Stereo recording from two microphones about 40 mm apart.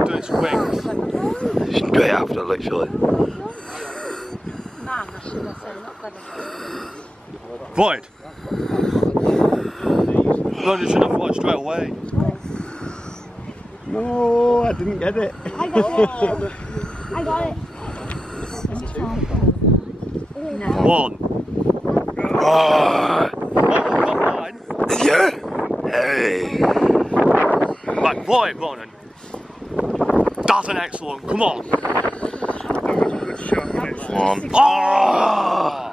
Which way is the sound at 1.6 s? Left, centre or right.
Centre.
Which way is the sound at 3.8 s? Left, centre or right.
Centre.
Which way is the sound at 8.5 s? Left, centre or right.
Centre.